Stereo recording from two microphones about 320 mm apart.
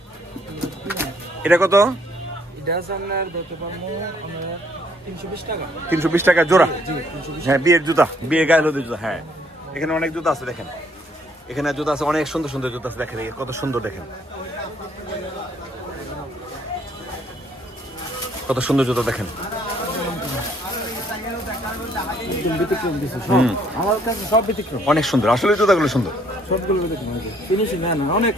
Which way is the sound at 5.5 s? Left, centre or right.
Right.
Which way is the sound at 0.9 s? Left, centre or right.
Centre.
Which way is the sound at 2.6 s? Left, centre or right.
Right.